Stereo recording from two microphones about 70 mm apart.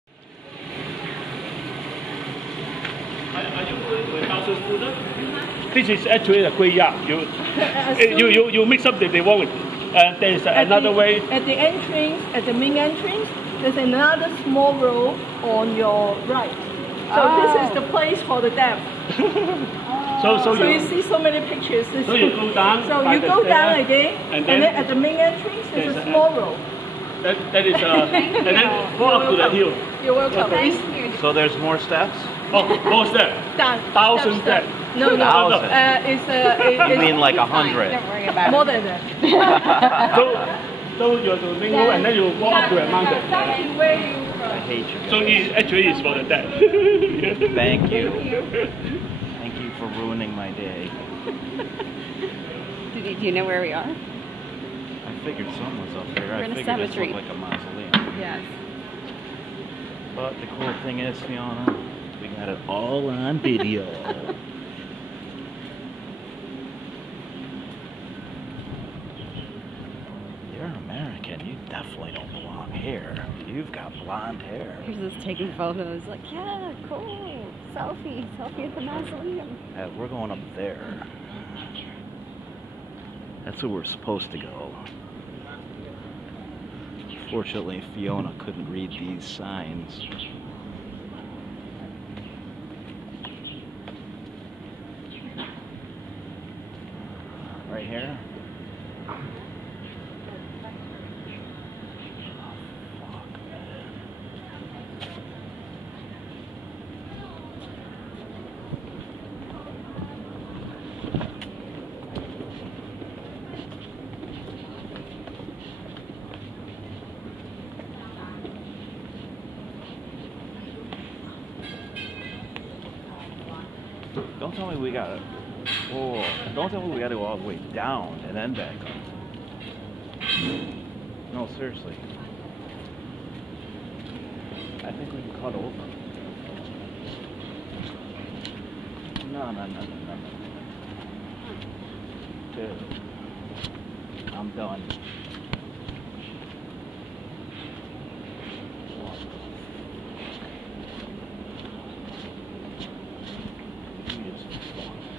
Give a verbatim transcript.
Are you going with house food? This is actually a graveyard. You, you, you, you mix up the, the one with. Uh, there is another the, way. At the entrance, at the main entrance, there's another small road on your right. So ah. this is the place for the deaf. so, so, so you, you see so many pictures. This so you go down. So you go down again, and then, and then at the main entrance, there's a small road. That, that is, uh, and then go up to the hill. You're welcome. Thank you. So there's more steps? Oh, more steps. Down. Thousand steps. No, no, uh, it's, uh, it, you mean like a hundred? Don't worry about it. More than that. so, so you're to Mingo and then you walk up to a mountain. That's where you from. I hate you guys. So it actually is for the dead. Thank you. Thank you for ruining my day. Do you, do you know where we are? I figured some was up there. We're I in figured a cemetery. It looked like a mausoleum. Yes. But the cool thing is, Fiona, we got it all on video. You're American. You definitely don't belong here. You've got blonde hair. He's just taking photos. Like, yeah, cool. Selfie. Selfie at the mausoleum. Yeah, we're going up there. That's where we're supposed to go. Fortunately, Fiona couldn't read these signs. Right here? Oh, fuck, man. Don't tell me we gotta. Oh, don't tell me we gotta go all the way down and then back up. No, seriously. I think we can cut over. No, no, no, no, no, no. Dude, I'm done.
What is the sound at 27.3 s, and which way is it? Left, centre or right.
A man's voice, centre.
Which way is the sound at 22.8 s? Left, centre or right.
Left.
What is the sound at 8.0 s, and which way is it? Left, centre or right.
A man's voice, centre.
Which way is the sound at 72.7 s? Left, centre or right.
Centre.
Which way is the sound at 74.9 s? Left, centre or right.
Centre.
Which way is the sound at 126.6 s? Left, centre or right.
Centre.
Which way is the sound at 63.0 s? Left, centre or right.
Centre.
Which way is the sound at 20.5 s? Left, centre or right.
Left.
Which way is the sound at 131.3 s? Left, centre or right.
Centre.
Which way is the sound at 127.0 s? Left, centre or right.
Centre.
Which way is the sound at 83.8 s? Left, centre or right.
Left.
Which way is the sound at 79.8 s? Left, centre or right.
Centre.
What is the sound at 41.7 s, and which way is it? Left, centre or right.
A man's voice, left.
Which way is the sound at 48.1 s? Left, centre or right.
Centre.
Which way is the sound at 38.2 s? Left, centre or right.
Centre.